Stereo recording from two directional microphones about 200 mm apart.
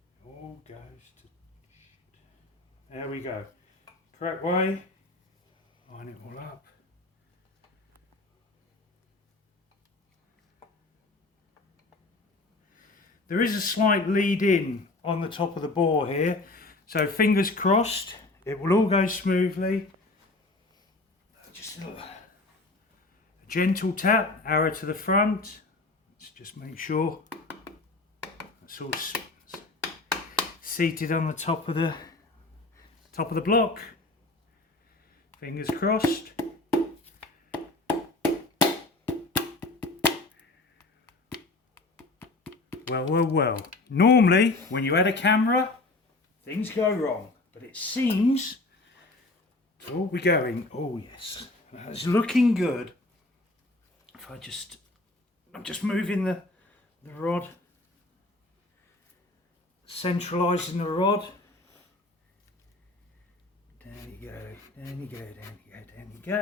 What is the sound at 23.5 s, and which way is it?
Speech, 45° left (ahead or behind).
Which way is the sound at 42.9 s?
55° left (ahead or behind).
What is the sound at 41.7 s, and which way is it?
Hands, 10° left (ahead or behind).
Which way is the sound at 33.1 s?
50° left (ahead or behind).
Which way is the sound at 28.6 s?
45° left (ahead or behind).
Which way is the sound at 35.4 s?
50° left (ahead or behind).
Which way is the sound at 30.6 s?
45° left (ahead or behind).